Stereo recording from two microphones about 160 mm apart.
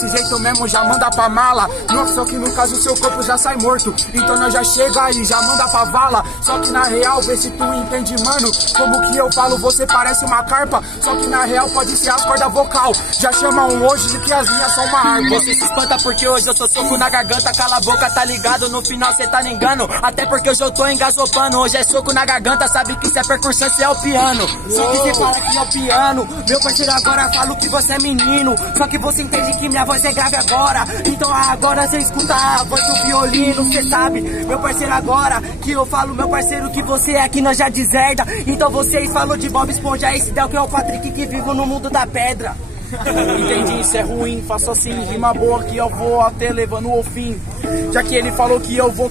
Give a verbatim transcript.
Desse jeito mesmo já manda pra mala. Não, só que no caso seu corpo já sai morto. Então nós já chega aí, já manda pra vala. Só que na real, vê se tu entende, mano. Como que eu falo, você parece uma carpa. Só que na real pode ser as cordas vocal. Já chama um hoje de que as minhas são uma harpa. Você se espanta porque hoje eu sou soco na garganta. Cala a boca, tá ligado? No final cê tá me engano. Até porque hoje eu tô engasopando. Hoje é soco na garganta, sabe que isso é percussão, cê é o piano. Só que cê fala que é o piano. Meu parceiro, agora falo que você é menino. Só que você entende que minha voz é grave agora. Então agora cê escuta a voz do violino. Cê sabe, meu parceiro, agora que eu falo, meu parceiro, que você aqui nós já deserda. Então vocês falou de Bob Esponja. Esse Del que é o Patrick que vive no mundo da pedra. Entendi, isso é ruim, faço assim. Rima boa que eu vou até levando o fim. Já que ele falou que eu vou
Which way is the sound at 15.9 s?
15° right (ahead or behind).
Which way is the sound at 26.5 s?
20° right (ahead or behind).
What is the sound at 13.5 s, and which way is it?
Speech, centre (ahead or behind).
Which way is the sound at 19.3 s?
10° right (ahead or behind).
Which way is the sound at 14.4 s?
10° left (ahead or behind).